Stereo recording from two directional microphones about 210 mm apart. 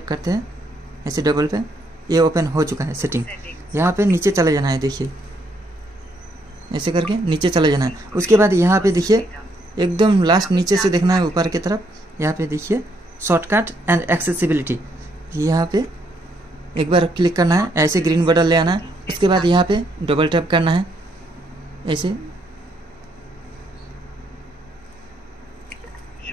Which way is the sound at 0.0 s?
15° right (ahead or behind).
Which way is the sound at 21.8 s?
25° right (ahead or behind).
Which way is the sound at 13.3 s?
10° right (ahead or behind).